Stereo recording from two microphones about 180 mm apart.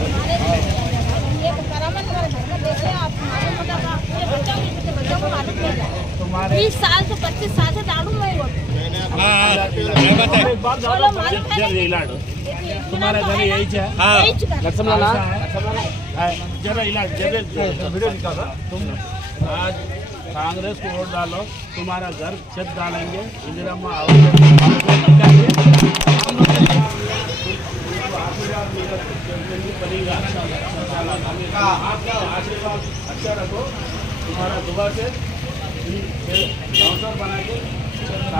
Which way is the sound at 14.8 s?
30° left (ahead or behind).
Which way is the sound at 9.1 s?
50° right (ahead or behind).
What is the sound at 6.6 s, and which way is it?
Speech, centre (ahead or behind).